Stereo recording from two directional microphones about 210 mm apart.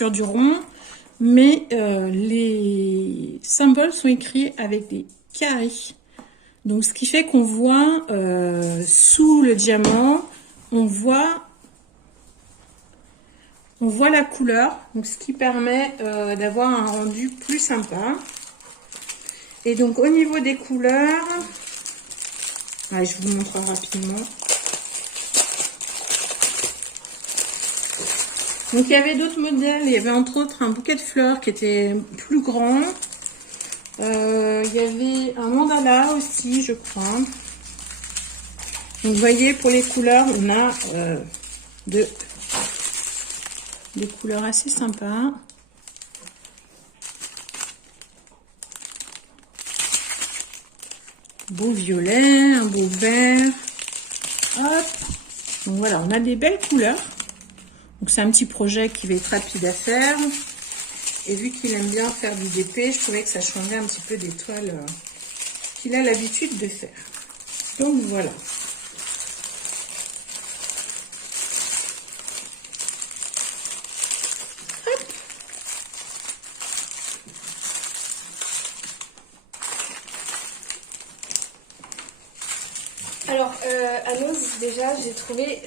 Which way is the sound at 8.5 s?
50° left (ahead or behind).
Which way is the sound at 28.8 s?
40° left (ahead or behind).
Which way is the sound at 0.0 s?
30° left (ahead or behind).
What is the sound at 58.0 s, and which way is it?
Speech, 35° left (ahead or behind).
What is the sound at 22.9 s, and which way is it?
Speech, 55° left (ahead or behind).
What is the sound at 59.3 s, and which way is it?
Speech, 55° left (ahead or behind).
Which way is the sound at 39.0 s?
50° left (ahead or behind).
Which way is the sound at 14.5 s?
50° left (ahead or behind).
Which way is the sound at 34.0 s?
45° left (ahead or behind).